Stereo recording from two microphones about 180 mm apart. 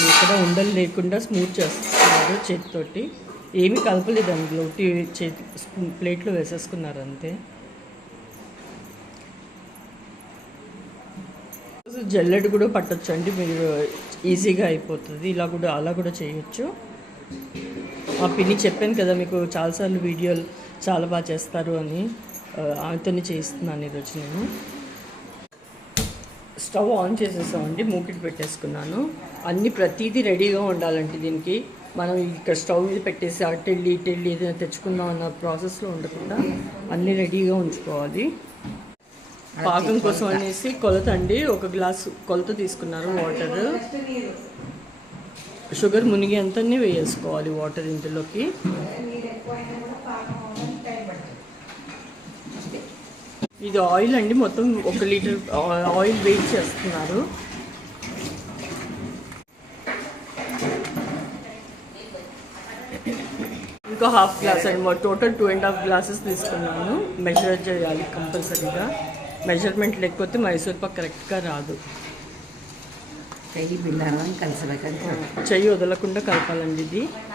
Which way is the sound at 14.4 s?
Centre (ahead or behind).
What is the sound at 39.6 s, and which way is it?
A woman's voice, centre (ahead or behind).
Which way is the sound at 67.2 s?
10° left (ahead or behind).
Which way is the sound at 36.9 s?
15° left (ahead or behind).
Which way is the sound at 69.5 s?
10° left (ahead or behind).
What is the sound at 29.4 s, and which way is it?
Speech, 10° left (ahead or behind).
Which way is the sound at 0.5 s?
Centre (ahead or behind).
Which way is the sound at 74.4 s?
70° right (ahead or behind).